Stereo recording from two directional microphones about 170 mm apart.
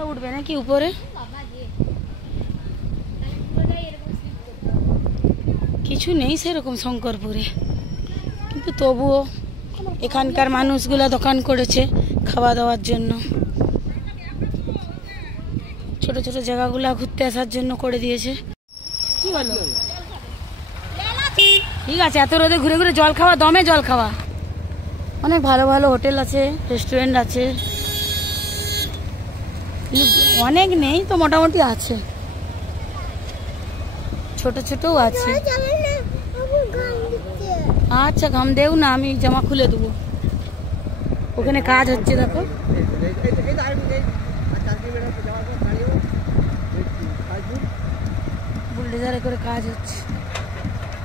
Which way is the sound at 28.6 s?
75° right (ahead or behind).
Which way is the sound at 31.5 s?
20° right (ahead or behind).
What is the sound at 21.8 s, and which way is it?
Speech, centre (ahead or behind).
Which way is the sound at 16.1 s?
20° right (ahead or behind).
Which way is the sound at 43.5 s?
85° right.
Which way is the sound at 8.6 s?
5° right (ahead or behind).